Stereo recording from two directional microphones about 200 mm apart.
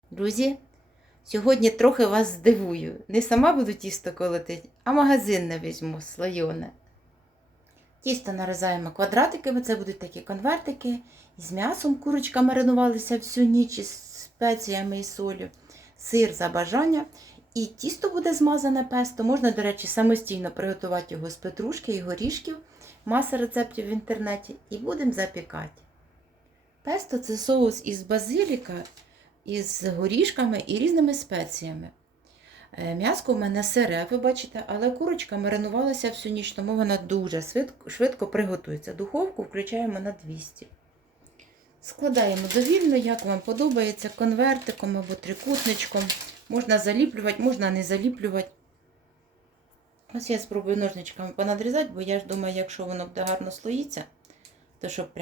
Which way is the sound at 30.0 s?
60° right (ahead or behind).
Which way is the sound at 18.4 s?
15° right (ahead or behind).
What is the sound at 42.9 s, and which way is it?
Speech, 65° right (ahead or behind).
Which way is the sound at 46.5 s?
65° right (ahead or behind).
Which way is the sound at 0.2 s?
Centre (ahead or behind).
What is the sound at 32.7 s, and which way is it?
Speech, 55° right (ahead or behind).